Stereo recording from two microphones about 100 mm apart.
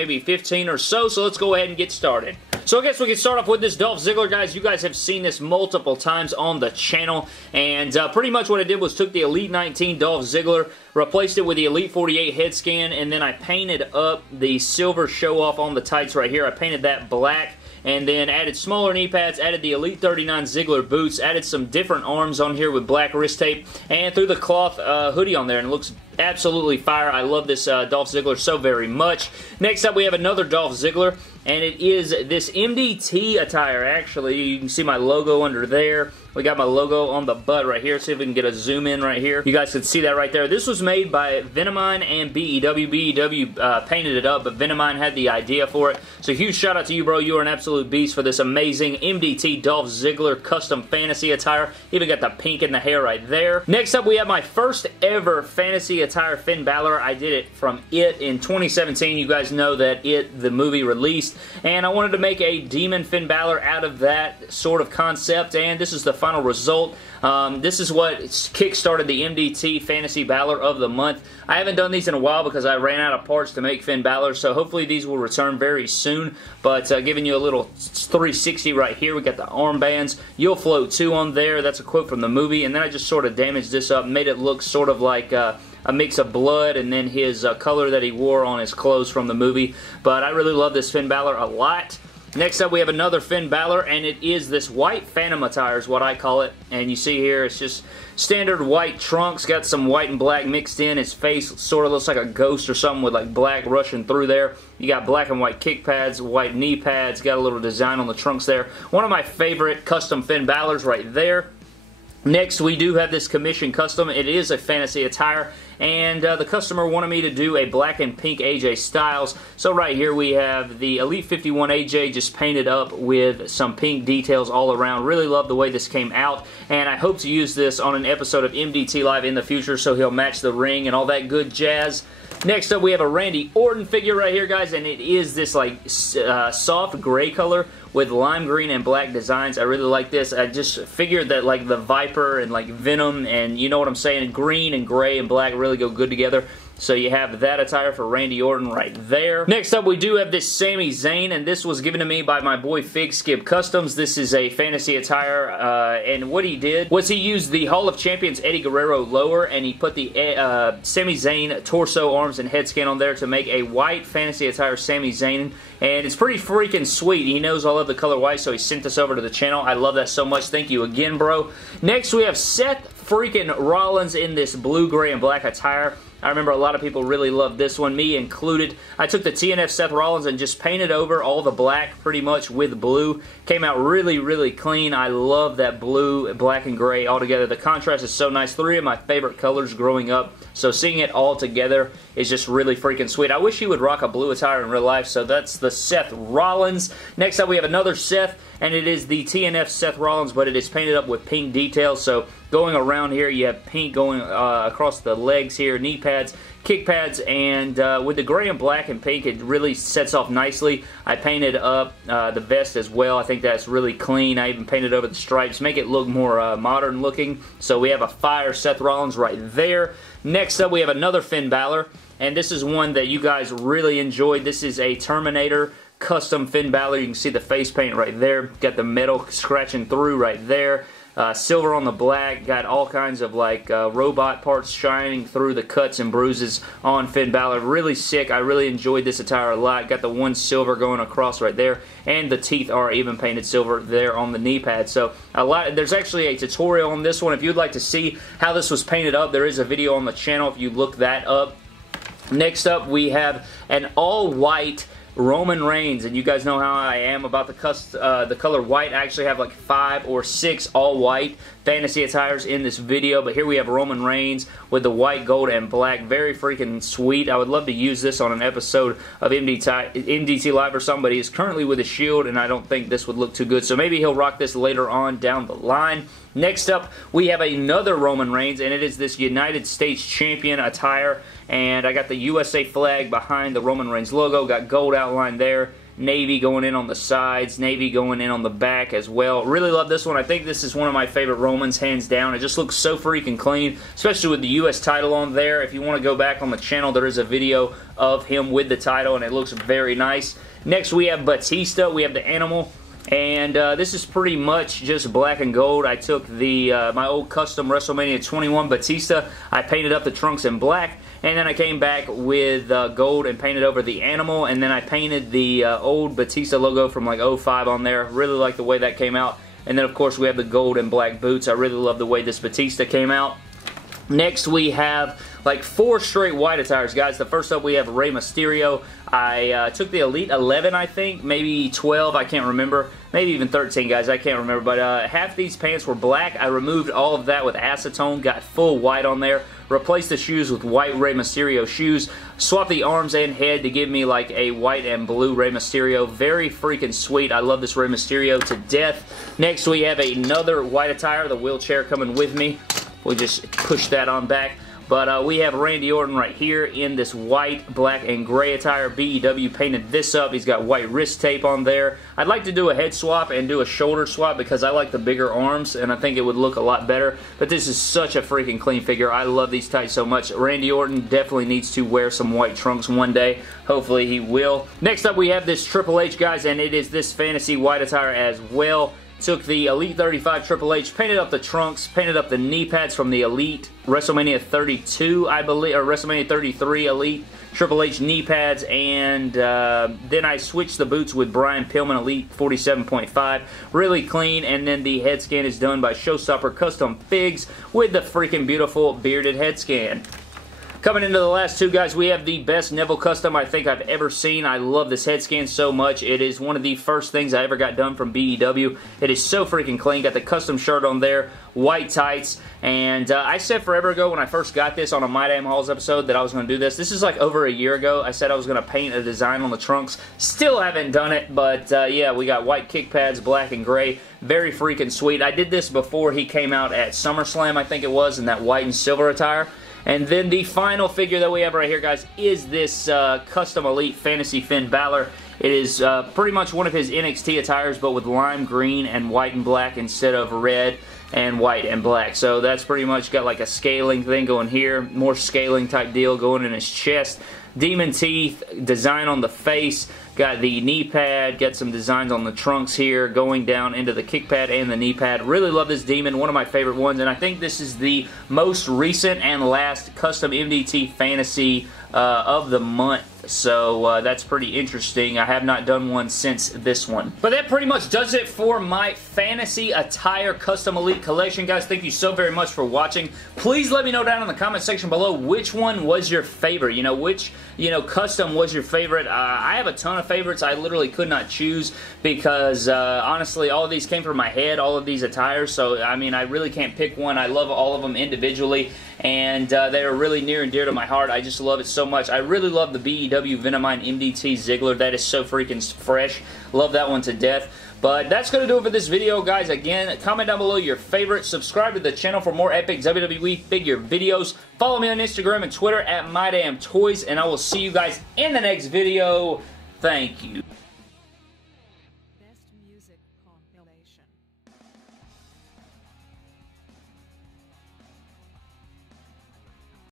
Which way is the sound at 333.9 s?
20° right (ahead or behind).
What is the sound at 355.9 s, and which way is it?
Speech, 35° right (ahead or behind).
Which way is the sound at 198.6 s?
40° right (ahead or behind).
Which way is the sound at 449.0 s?
10° right (ahead or behind).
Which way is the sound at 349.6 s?
5° right (ahead or behind).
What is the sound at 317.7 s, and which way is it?
Speech, 35° right (ahead or behind).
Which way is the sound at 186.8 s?
25° right (ahead or behind).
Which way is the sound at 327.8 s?
25° right (ahead or behind).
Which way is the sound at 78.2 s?
70° right (ahead or behind).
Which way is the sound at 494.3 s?
Centre (ahead or behind).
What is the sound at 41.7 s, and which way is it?
Speech, 50° right (ahead or behind).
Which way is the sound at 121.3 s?
20° right (ahead or behind).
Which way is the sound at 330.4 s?
15° right (ahead or behind).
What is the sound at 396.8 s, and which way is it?
Speech, 5° right (ahead or behind).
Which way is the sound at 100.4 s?
45° right (ahead or behind).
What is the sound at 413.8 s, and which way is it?
Speech, 25° left (ahead or behind).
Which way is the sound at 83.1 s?
25° right (ahead or behind).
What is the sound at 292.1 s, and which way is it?
Speech, 5° left (ahead or behind).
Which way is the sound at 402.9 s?
5° right (ahead or behind).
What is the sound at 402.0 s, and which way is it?
Speech, 40° right (ahead or behind).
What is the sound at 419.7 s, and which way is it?
Speech, 10° right (ahead or behind).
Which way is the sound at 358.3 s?
25° right (ahead or behind).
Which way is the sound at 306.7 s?
15° right (ahead or behind).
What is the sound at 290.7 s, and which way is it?
Speech, 25° left (ahead or behind).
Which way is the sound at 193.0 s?
35° right (ahead or behind).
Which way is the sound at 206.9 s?
40° right (ahead or behind).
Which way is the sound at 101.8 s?
25° right (ahead or behind).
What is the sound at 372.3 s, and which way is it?
Speech, 15° right (ahead or behind).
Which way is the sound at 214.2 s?
45° right (ahead or behind).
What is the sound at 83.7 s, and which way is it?
Speech, 55° right (ahead or behind).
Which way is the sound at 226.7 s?
35° right (ahead or behind).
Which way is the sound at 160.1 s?
40° right (ahead or behind).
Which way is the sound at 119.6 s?
35° right (ahead or behind).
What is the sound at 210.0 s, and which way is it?
Speech, 20° right (ahead or behind).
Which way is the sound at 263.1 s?
25° right (ahead or behind).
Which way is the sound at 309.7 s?
25° right (ahead or behind).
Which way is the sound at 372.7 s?
5° left (ahead or behind).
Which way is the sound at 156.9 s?
15° right (ahead or behind).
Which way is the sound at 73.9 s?
Centre (ahead or behind).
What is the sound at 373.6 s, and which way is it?
Speech, 25° left (ahead or behind).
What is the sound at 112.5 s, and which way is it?
Speech, 5° right (ahead or behind).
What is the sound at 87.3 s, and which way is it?
Speech, 5° right (ahead or behind).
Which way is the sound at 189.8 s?
25° right (ahead or behind).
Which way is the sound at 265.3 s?
25° right (ahead or behind).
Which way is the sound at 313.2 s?
30° right (ahead or behind).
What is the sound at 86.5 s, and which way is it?
Speech, 55° right (ahead or behind).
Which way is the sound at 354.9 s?
20° right (ahead or behind).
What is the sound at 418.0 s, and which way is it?
Speech, 35° right (ahead or behind).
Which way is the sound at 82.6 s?
40° right (ahead or behind).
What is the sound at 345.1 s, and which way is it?
Speech, centre (ahead or behind).